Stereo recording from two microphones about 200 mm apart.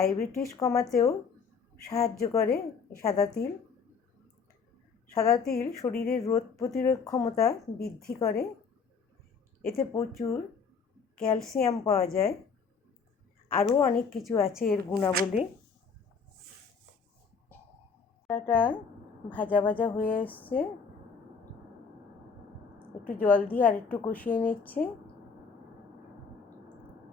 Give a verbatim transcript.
Diabetes কমাতেও সাহায্য করে সাদা তিল। সাদা তিল শরীরের রোগ প্রতিরোধ ক্ষমতা বৃদ্ধি করে। এতে প্রচুর ক্যালসিয়াম পাওয়া যায়। আরও অনেক কিছু আছে এর গুণাবলী। এটা ভাজা ভাজা হয়ে এসছে, একটু জল দিয়ে আর একটু কষিয়ে নিচ্ছে।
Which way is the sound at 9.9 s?
15° left (ahead or behind).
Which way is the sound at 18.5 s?
10° left (ahead or behind).